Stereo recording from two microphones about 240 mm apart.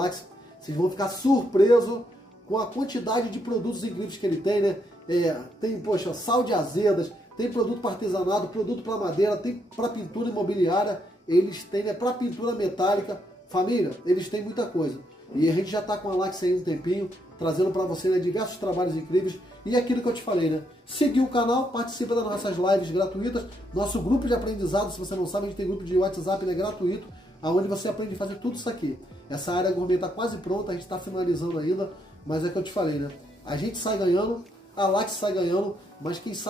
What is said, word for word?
Vocês vão ficar surpresos com a quantidade de produtos incríveis que ele tem, né? É, tem, poxa, sal de azedas, tem produto para artesanato, produto para madeira, tem para pintura imobiliária, eles têm, né, para pintura metálica. Família, eles têm muita coisa. E a gente já está com a Lax aí um tempinho, trazendo para você, né, diversos trabalhos incríveis. E aquilo que eu te falei, né? Seguir o canal, participa das nossas lives gratuitas, nosso grupo de aprendizado, se você não sabe, a gente tem grupo de WhatsApp, né, gratuito, onde você aprende a fazer tudo isso aqui. Essa área gourmet está quase pronta, a gente está finalizando ainda, mas é que eu te falei, né? A gente sai ganhando, a Lax sai ganhando, mas quem sabe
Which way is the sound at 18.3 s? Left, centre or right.
Centre.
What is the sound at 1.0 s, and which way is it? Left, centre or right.
Speech, centre.